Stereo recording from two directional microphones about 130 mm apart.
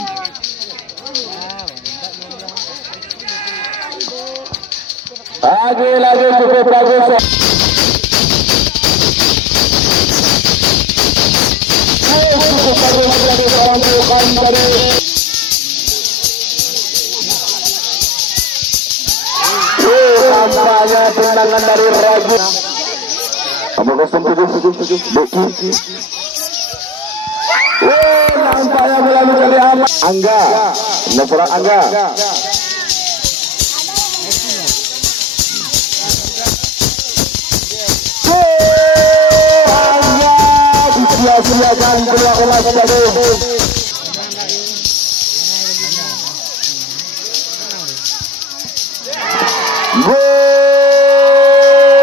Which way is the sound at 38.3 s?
40° right (ahead or behind).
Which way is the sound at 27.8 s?
35° right (ahead or behind).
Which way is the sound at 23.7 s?
40° right (ahead or behind).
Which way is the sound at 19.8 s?
35° right (ahead or behind).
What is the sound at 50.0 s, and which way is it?
Shofar, 35° right (ahead or behind).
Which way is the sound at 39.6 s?
45° right (ahead or behind).